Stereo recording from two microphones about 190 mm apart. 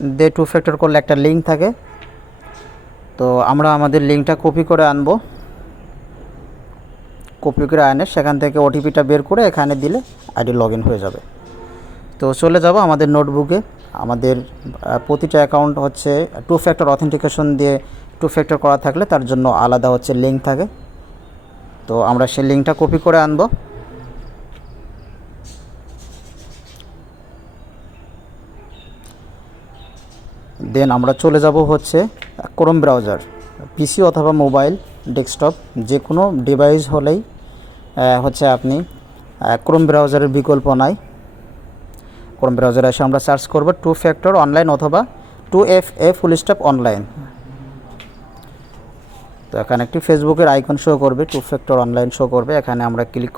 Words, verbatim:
দিয়ে two factor করলে একটা লিঙ্ক থাকে। তো আমরা আমাদের লিঙ্কটা কপি করে আনব, কপি করে আনে সেখান থেকে ওটিপিটা বের করে এখানে দিলে আইডি লগ ইন হয়ে যাবে। তো চলে যাব আমাদের নোটবুকে। আমাদের প্রতিটা অ্যাকাউন্ট হচ্ছে টু ফ্যাক্টর অথেন্টিকেশন দিয়ে টু ফ্যাক্টর করা থাকলে তার জন্য আলাদা হচ্ছে লিঙ্ক থাকে। তো আমরা সেই লিঙ্কটা কপি করে আনব। দেন আমরা চলে যাব হচ্ছে ক্রোম ব্রাউজার, পিসি অথবা মোবাইল, ডেস্কটপ যে কোনো ডিভাইস হলেই হচ্ছে আপনি ক্রোম ব্রাউজারের বিকল্প নাই। ক্রোম ব্রাউজারে এসে আমরা সার্চ করব টু ফ্যাক্টর অনলাইন অথবা টু এফ এ ফুল স্টপ অনলাইন। তো এখানে একটি ফেসবুকের আইকন শো করবে, টু ফ্যাক্টর অনলাইন শো করবে, এখানে আমরা ক্লিক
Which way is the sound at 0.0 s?
5° left (ahead or behind).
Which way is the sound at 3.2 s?
10° left (ahead or behind).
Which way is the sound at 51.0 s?
30° left (ahead or behind).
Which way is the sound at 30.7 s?
10° left (ahead or behind).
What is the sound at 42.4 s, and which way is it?
A man's voice, 10° left (ahead or behind).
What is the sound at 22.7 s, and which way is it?
Speech, 5° left (ahead or behind).